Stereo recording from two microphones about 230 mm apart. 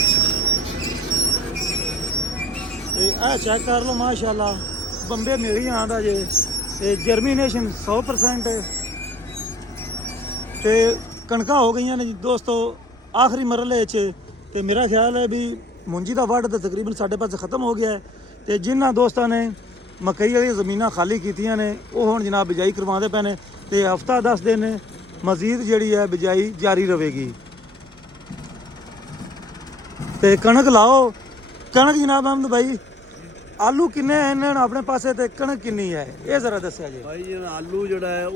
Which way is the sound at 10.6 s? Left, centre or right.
Centre.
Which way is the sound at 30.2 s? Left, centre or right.
Centre.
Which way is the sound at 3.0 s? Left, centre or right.
Right.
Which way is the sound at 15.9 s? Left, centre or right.
Centre.